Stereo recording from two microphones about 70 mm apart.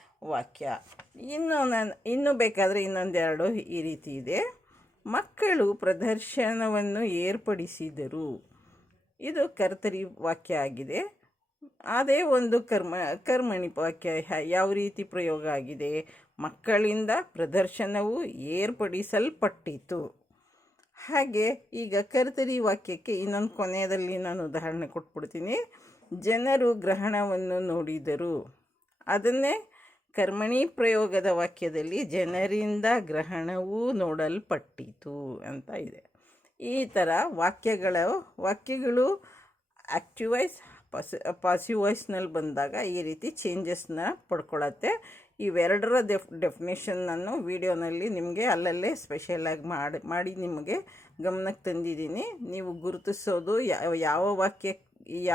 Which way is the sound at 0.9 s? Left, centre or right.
Left.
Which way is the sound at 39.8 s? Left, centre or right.
Left.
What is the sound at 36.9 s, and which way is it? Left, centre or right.
Speech, left.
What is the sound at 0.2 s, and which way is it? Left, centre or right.
Speech, centre.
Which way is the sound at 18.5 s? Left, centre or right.
Left.